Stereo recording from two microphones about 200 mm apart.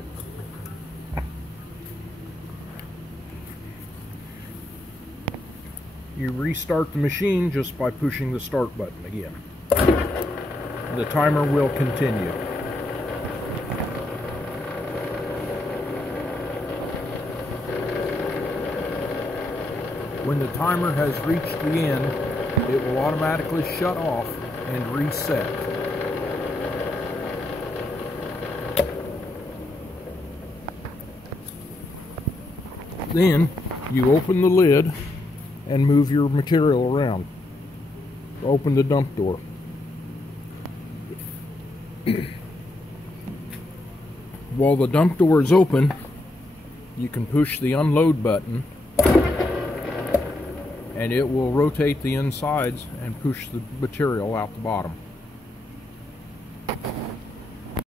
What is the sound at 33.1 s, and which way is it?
Speech, 15° left (ahead or behind).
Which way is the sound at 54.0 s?
15° left (ahead or behind).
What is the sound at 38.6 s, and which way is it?
Speech, 15° left (ahead or behind).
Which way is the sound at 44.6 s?
5° left (ahead or behind).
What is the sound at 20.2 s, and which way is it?
Speech, 10° left (ahead or behind).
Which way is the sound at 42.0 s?
30° left (ahead or behind).